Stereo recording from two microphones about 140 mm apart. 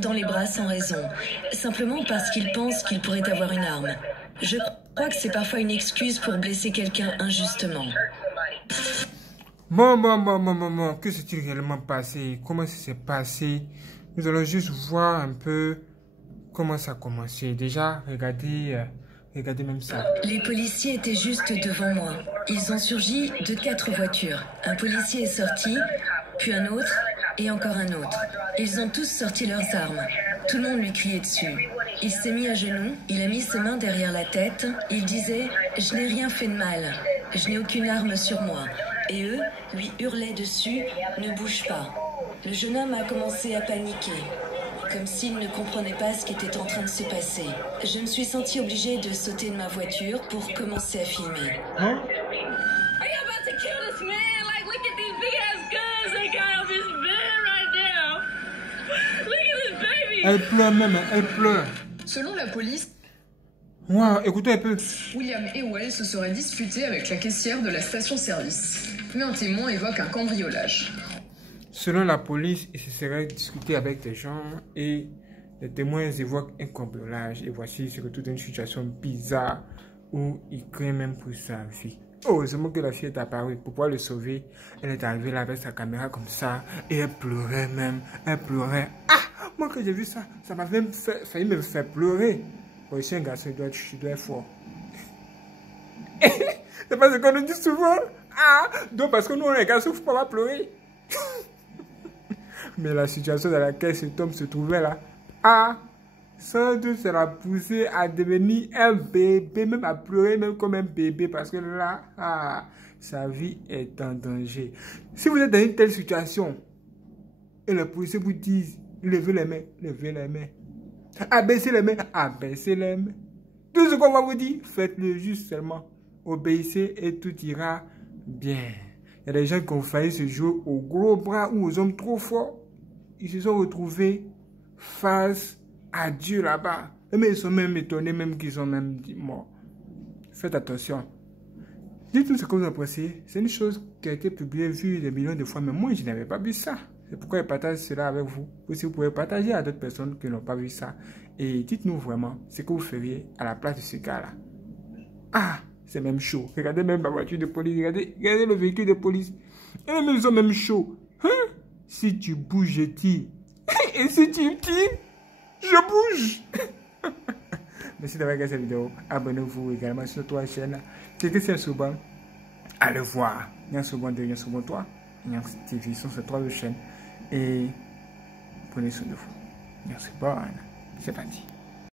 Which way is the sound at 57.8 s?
5° left (ahead or behind).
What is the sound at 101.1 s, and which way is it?
Music, 25° right (ahead or behind).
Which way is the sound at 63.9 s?
Centre (ahead or behind).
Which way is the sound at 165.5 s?
20° right (ahead or behind).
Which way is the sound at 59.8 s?
10° left (ahead or behind).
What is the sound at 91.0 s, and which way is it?
Speech, 25° right (ahead or behind).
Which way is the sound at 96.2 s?
15° right (ahead or behind).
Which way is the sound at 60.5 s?
30° left (ahead or behind).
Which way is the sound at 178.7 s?
20° right (ahead or behind).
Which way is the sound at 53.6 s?
35° right (ahead or behind).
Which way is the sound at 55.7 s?
5° left (ahead or behind).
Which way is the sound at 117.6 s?
20° right (ahead or behind).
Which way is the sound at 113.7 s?
15° right (ahead or behind).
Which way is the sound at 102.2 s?
15° right (ahead or behind).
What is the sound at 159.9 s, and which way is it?
A man's voice, 20° left (ahead or behind).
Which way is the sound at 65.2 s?
50° right (ahead or behind).